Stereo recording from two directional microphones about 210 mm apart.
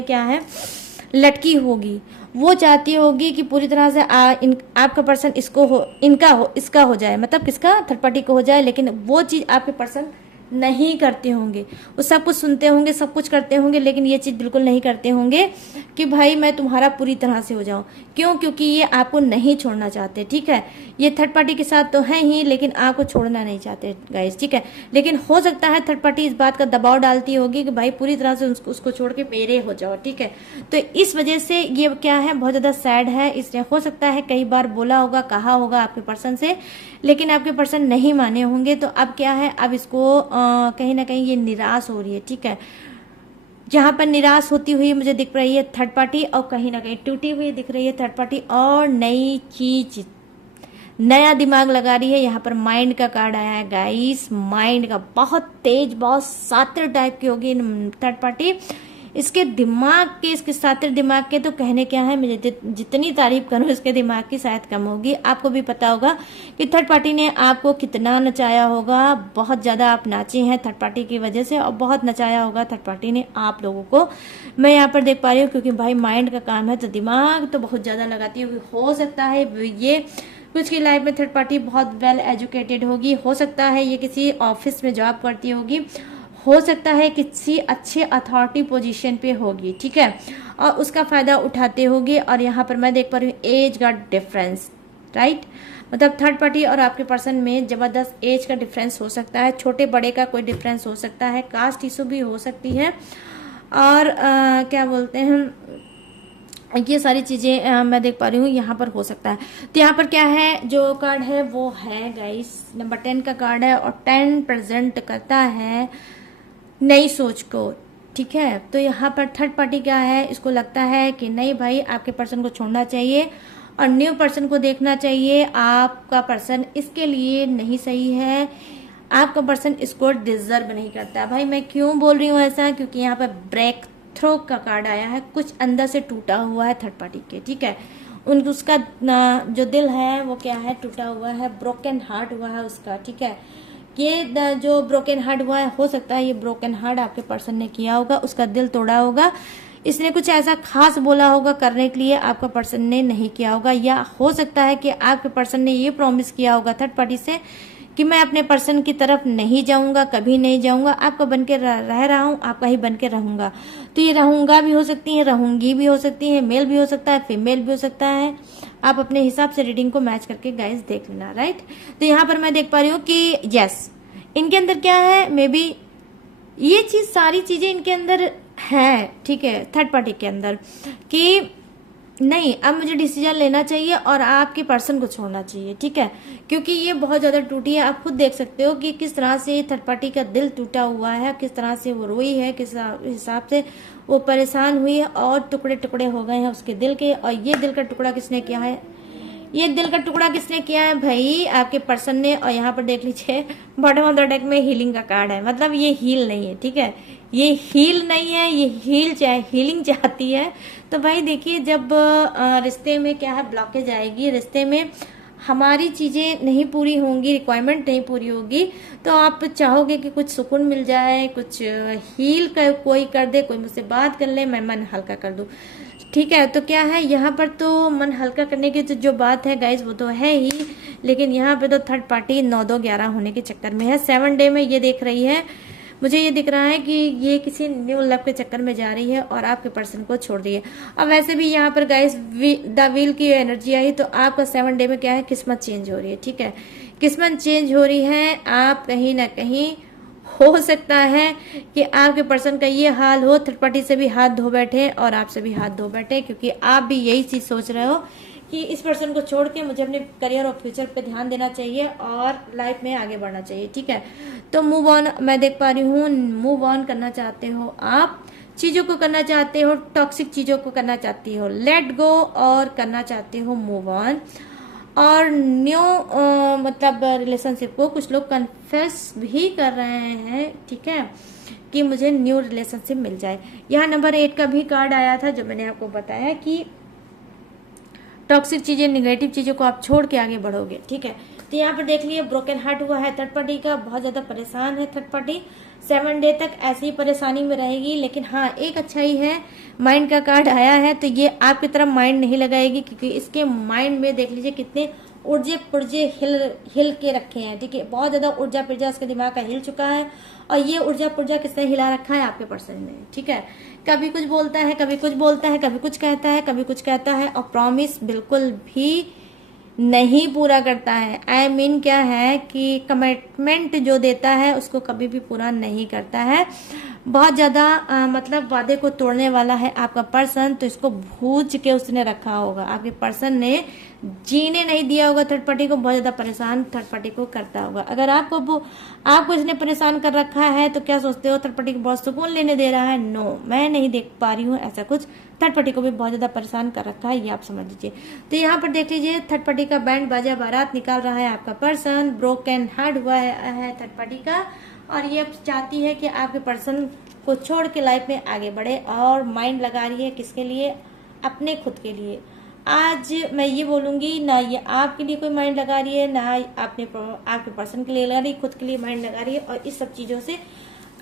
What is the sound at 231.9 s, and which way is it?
A woman's voice, 50° right (ahead or behind).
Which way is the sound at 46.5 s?
35° right (ahead or behind).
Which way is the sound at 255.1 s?
50° right (ahead or behind).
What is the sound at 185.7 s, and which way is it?
A woman's voice, 30° right (ahead or behind).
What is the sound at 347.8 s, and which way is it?
A woman's voice, 40° right (ahead or behind).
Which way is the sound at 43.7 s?
40° right (ahead or behind).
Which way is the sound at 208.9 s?
30° right (ahead or behind).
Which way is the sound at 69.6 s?
35° right (ahead or behind).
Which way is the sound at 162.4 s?
40° right (ahead or behind).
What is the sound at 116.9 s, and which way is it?
A woman's voice, 45° right (ahead or behind).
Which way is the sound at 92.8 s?
55° right (ahead or behind).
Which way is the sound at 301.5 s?
40° right (ahead or behind).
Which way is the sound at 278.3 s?
50° right (ahead or behind).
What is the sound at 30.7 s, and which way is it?
A woman's voice, 35° right (ahead or behind).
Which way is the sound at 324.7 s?
45° right (ahead or behind).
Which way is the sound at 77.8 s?
50° right (ahead or behind).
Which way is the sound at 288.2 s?
45° right (ahead or behind).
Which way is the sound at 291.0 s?
30° right (ahead or behind).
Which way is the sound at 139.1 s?
35° right (ahead or behind).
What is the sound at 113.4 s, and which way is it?
A woman's voice, 50° right (ahead or behind).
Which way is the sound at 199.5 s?
30° right (ahead or behind).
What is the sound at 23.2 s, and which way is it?
A woman's voice, 35° right (ahead or behind).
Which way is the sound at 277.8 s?
50° right (ahead or behind).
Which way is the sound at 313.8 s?
50° right (ahead or behind).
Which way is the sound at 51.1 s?
40° right (ahead or behind).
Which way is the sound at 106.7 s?
40° right (ahead or behind).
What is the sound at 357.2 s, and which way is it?
A woman's voice, 35° right (ahead or behind).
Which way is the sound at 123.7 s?
50° right (ahead or behind).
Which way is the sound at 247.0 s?
50° right (ahead or behind).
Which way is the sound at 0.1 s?
50° right (ahead or behind).